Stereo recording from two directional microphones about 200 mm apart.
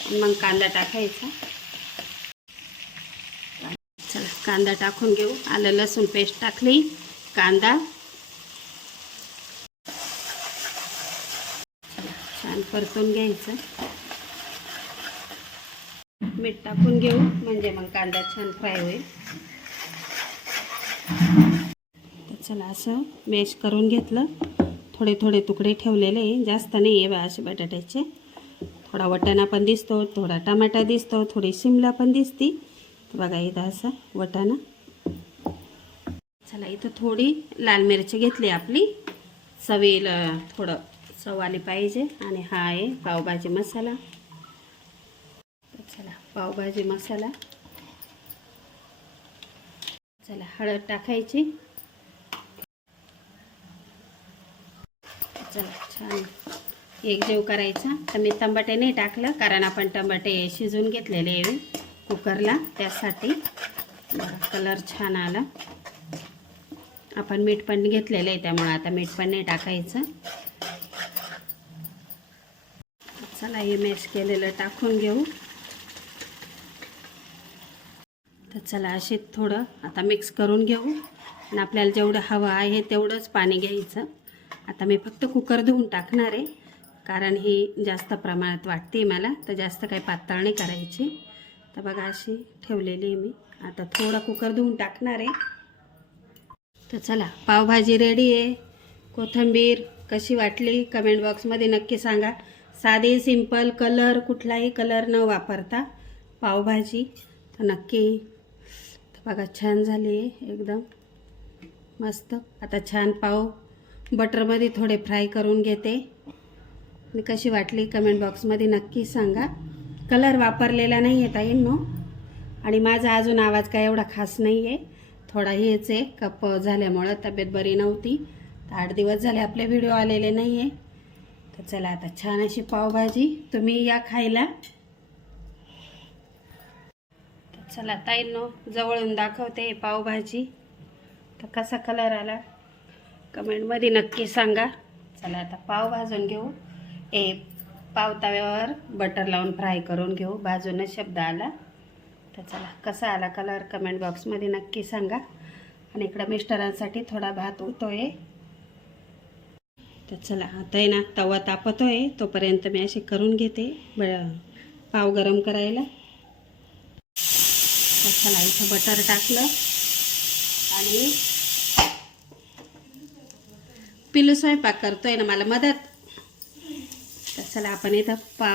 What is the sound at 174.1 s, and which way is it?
A woman's voice, 40° left (ahead or behind).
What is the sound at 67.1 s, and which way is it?
Speech, 40° left (ahead or behind).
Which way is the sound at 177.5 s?
45° left (ahead or behind).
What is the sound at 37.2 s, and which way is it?
A woman's voice, 50° left (ahead or behind).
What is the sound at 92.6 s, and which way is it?
Speech, 50° left (ahead or behind).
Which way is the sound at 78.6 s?
55° left (ahead or behind).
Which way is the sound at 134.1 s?
40° left (ahead or behind).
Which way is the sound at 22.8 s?
40° left (ahead or behind).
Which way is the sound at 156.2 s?
5° left (ahead or behind).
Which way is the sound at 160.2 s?
40° left (ahead or behind).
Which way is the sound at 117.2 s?
45° left (ahead or behind).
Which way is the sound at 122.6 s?
35° left (ahead or behind).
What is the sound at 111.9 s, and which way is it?
A woman's voice, 45° left (ahead or behind).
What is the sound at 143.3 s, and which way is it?
A woman's voice, 5° right (ahead or behind).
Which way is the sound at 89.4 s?
50° left (ahead or behind).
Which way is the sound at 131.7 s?
35° left (ahead or behind).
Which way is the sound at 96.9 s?
45° left (ahead or behind).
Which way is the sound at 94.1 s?
45° left (ahead or behind).